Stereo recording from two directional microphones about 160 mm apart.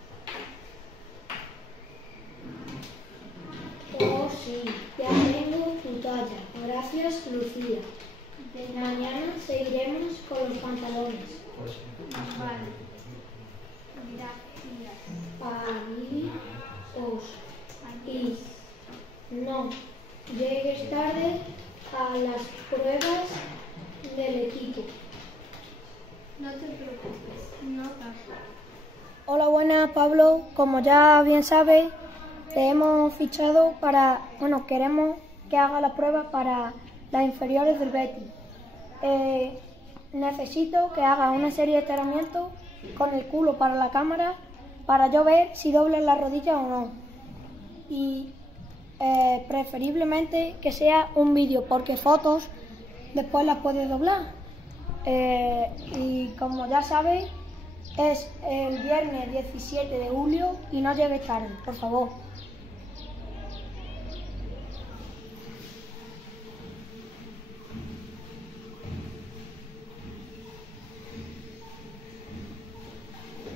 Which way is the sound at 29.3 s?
35° right (ahead or behind).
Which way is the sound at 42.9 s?
20° right (ahead or behind).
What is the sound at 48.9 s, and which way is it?
A child's voice, 15° right (ahead or behind).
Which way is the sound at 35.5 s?
10° right (ahead or behind).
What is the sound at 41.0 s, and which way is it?
A woman's voice, 10° right (ahead or behind).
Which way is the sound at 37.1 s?
5° right (ahead or behind).